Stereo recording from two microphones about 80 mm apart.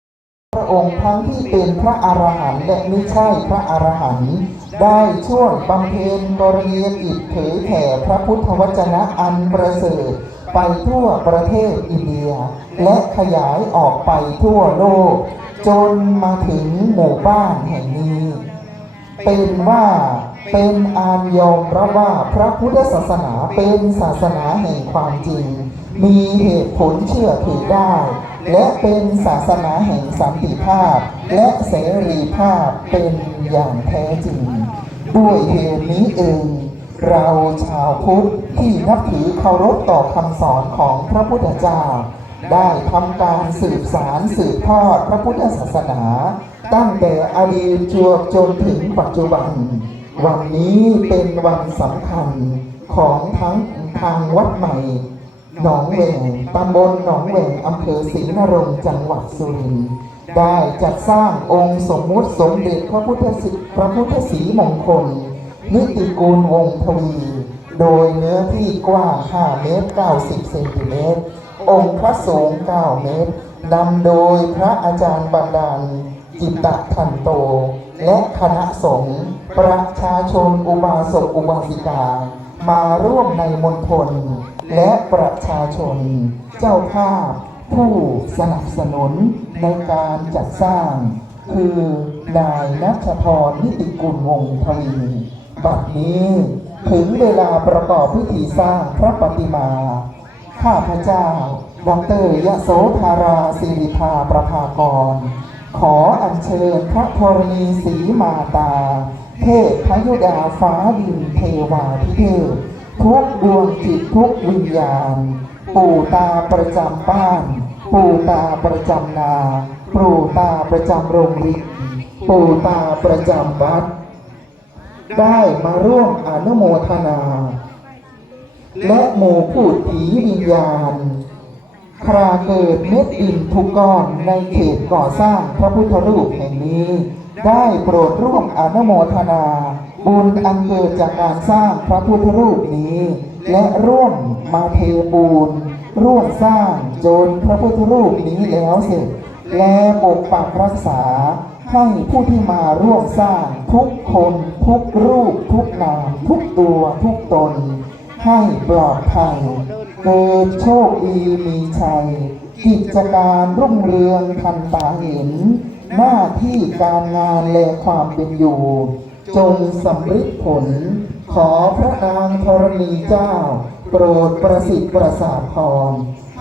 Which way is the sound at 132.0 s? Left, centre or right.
Right.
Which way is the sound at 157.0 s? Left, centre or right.
Right.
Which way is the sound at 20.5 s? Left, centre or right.
Right.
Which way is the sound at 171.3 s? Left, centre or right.
Right.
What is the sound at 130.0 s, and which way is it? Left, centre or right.
Speech, right.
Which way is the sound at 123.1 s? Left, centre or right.
Right.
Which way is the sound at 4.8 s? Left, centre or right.
Right.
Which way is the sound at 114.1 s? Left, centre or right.
Centre.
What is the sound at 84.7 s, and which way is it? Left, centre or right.
A woman's voice, right.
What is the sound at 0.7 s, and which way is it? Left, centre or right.
A woman's voice, centre.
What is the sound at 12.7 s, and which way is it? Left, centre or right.
A woman's voice, right.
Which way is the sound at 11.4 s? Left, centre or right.
Right.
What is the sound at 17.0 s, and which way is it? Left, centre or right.
A woman's voice, right.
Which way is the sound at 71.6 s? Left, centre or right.
Right.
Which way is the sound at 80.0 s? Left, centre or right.
Right.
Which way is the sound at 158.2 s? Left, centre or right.
Right.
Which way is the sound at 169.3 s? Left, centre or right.
Right.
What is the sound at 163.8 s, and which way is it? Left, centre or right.
A man's voice, right.